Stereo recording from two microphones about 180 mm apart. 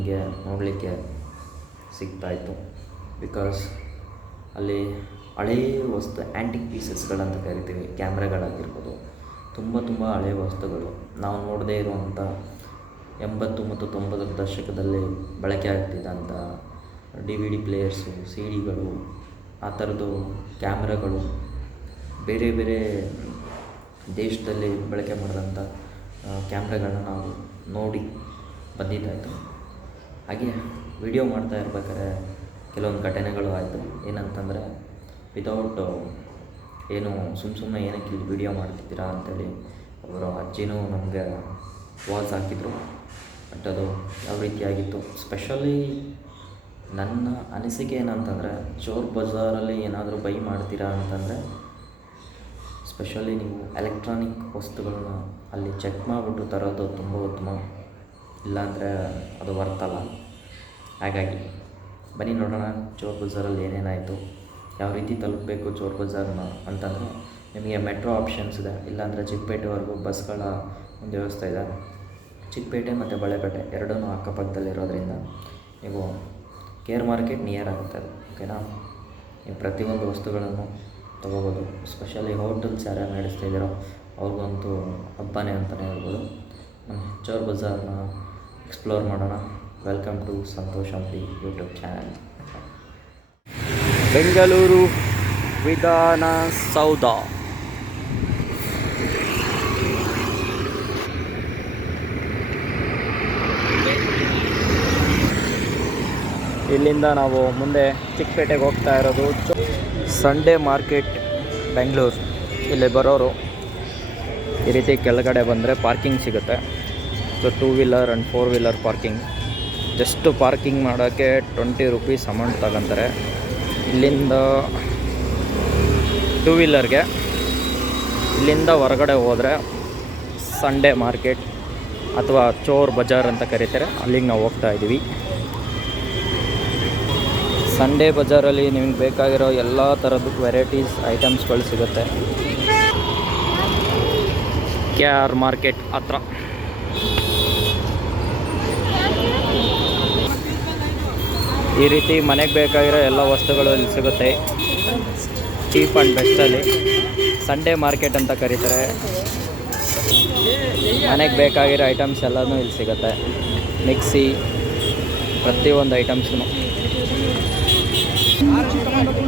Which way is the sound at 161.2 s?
5° right (ahead or behind).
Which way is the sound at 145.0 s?
15° right (ahead or behind).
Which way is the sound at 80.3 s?
10° right (ahead or behind).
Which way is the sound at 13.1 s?
5° right (ahead or behind).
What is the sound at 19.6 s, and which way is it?
Speech, 5° right (ahead or behind).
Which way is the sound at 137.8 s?
Centre (ahead or behind).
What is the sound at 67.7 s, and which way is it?
Speech, 5° right (ahead or behind).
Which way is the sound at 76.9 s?
5° right (ahead or behind).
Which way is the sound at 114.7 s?
5° right (ahead or behind).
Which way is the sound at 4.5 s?
5° right (ahead or behind).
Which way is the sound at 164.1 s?
5° right (ahead or behind).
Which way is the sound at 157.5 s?
5° left (ahead or behind).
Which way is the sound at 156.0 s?
5° left (ahead or behind).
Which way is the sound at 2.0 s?
5° right (ahead or behind).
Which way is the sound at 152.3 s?
5° right (ahead or behind).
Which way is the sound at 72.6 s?
10° right (ahead or behind).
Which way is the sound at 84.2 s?
5° right (ahead or behind).